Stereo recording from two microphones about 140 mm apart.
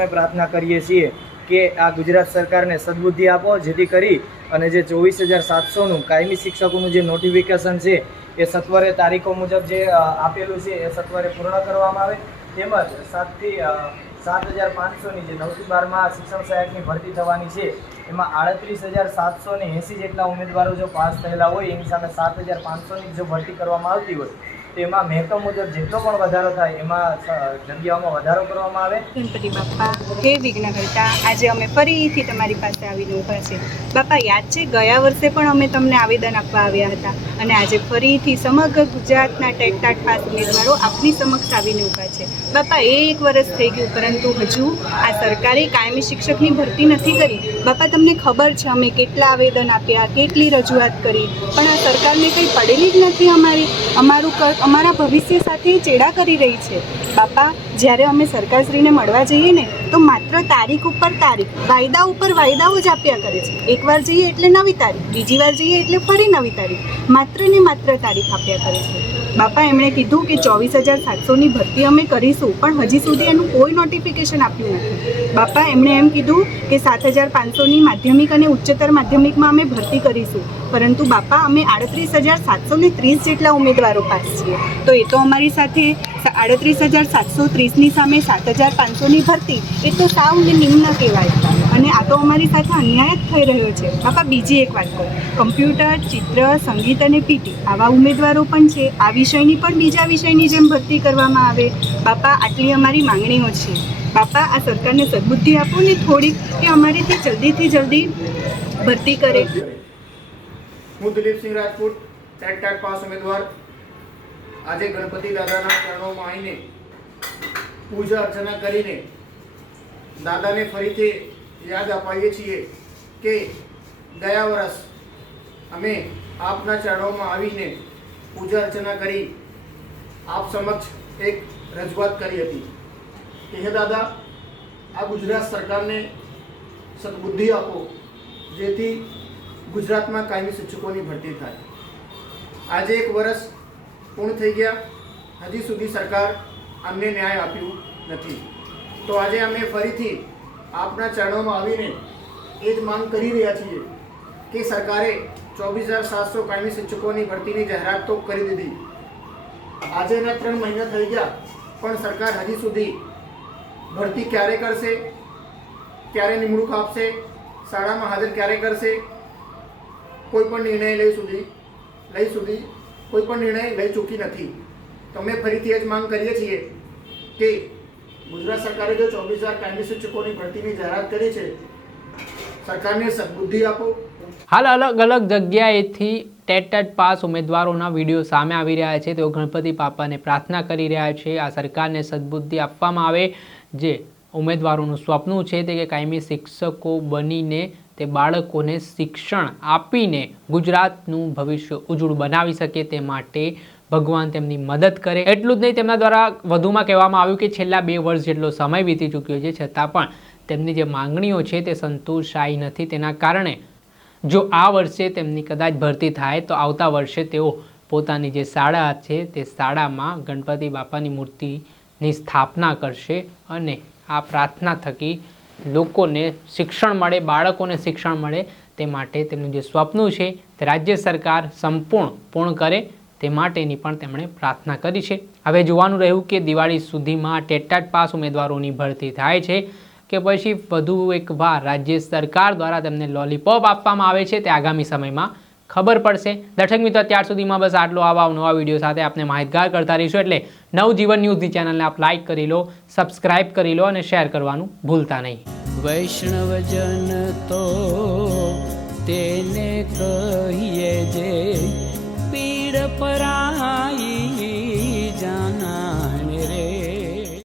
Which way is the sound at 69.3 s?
30° right (ahead or behind).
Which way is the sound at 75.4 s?
20° right (ahead or behind).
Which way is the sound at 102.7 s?
25° right (ahead or behind).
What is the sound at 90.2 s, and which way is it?
Speech, 35° right (ahead or behind).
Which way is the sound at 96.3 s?
30° right (ahead or behind).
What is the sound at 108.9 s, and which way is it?
Speech, 40° right (ahead or behind).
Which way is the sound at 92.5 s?
30° right (ahead or behind).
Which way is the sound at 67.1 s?
25° right (ahead or behind).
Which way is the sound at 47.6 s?
35° right (ahead or behind).